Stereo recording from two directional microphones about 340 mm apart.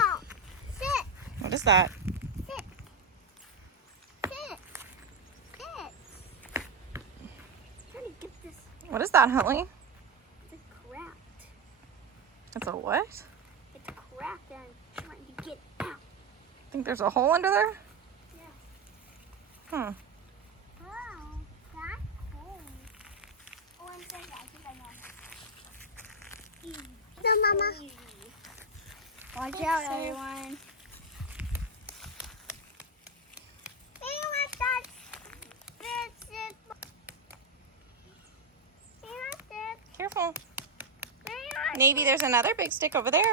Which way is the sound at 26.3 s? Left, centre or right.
Centre.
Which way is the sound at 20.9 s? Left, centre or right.
Centre.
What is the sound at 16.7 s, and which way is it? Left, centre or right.
Speech, centre.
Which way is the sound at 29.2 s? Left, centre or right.
Centre.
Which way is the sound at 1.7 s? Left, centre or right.
Centre.